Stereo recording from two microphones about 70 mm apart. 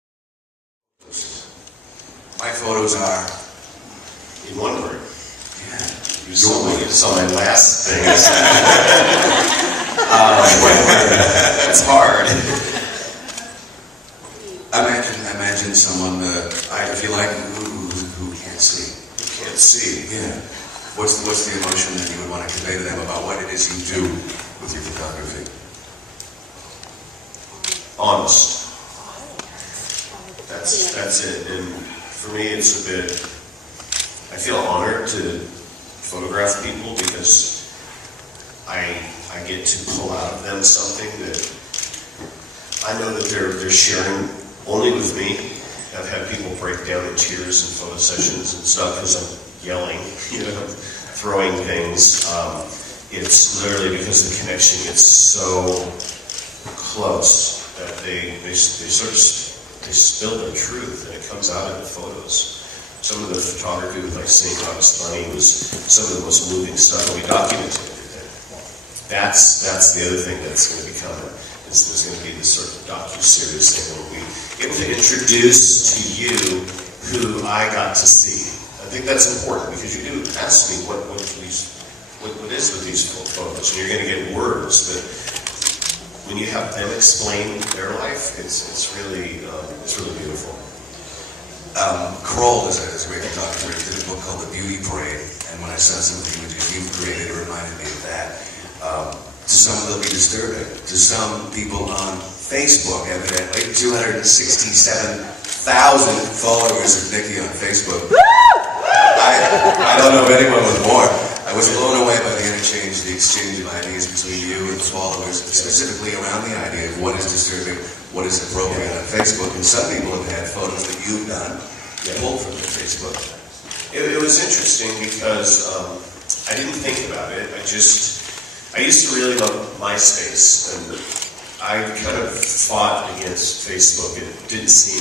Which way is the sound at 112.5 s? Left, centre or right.
Centre.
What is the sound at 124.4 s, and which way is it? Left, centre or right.
A man's voice, centre.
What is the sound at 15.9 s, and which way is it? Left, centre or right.
A man's voice, centre.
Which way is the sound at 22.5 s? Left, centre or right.
Centre.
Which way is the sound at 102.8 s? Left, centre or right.
Centre.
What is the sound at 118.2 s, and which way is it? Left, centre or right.
A man's voice, centre.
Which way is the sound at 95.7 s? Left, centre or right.
Centre.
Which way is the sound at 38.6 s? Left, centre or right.
Centre.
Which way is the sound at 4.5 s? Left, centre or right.
Centre.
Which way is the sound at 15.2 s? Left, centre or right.
Centre.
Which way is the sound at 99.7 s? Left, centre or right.
Centre.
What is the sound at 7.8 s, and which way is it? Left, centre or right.
A man's voice, centre.